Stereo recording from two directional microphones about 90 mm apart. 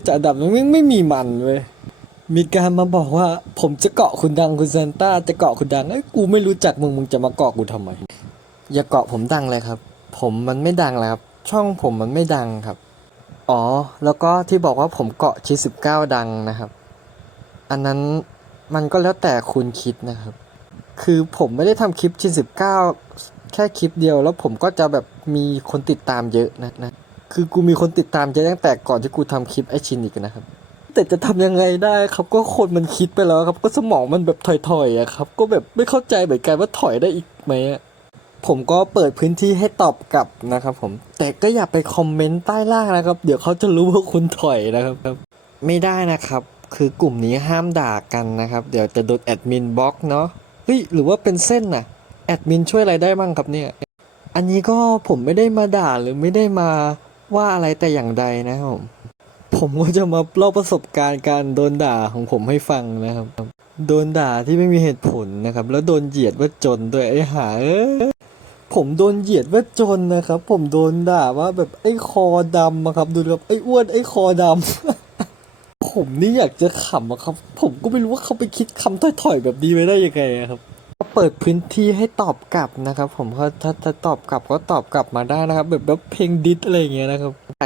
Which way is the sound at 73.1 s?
55° right (ahead or behind).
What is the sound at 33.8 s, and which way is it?
Speech, 25° right (ahead or behind).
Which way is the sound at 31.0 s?
25° right (ahead or behind).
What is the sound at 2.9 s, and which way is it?
Speech, 90° right.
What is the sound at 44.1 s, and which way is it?
Speech, 75° right (ahead or behind).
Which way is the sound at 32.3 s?
35° right (ahead or behind).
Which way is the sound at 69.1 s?
80° right.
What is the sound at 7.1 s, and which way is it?
Speech, 90° right.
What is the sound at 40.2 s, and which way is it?
Speech, 45° right (ahead or behind).